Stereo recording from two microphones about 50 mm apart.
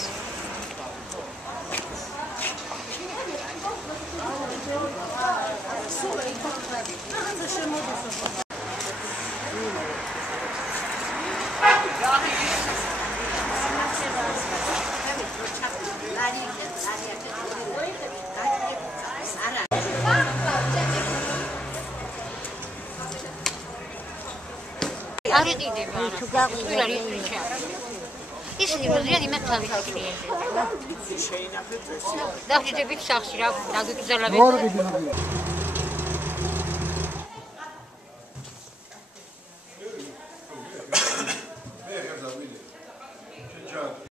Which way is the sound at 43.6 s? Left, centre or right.
Right.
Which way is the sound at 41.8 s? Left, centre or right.
Right.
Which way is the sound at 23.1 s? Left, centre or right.
Centre.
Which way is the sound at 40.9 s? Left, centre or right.
Centre.